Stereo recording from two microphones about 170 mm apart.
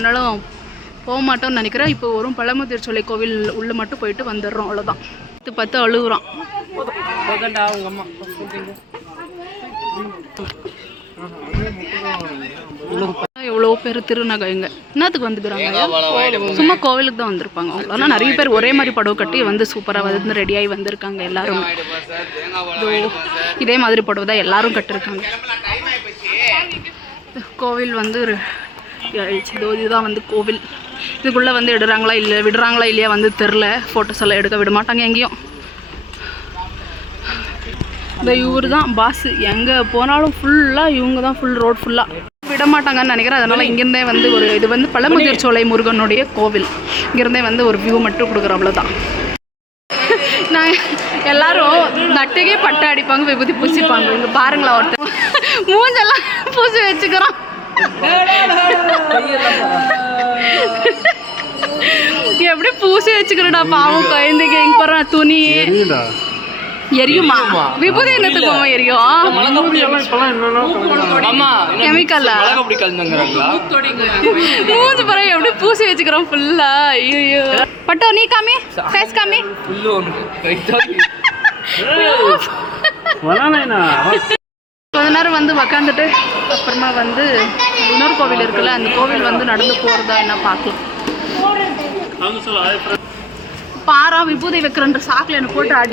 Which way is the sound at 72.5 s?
45° right (ahead or behind).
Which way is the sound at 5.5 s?
Centre (ahead or behind).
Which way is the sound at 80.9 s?
Centre (ahead or behind).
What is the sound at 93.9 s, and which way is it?
A woman's voice, 10° right (ahead or behind).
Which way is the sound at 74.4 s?
5° left (ahead or behind).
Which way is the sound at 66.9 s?
Centre (ahead or behind).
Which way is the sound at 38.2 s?
5° right (ahead or behind).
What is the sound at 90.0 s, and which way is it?
Speech, 5° left (ahead or behind).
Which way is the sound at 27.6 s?
15° right (ahead or behind).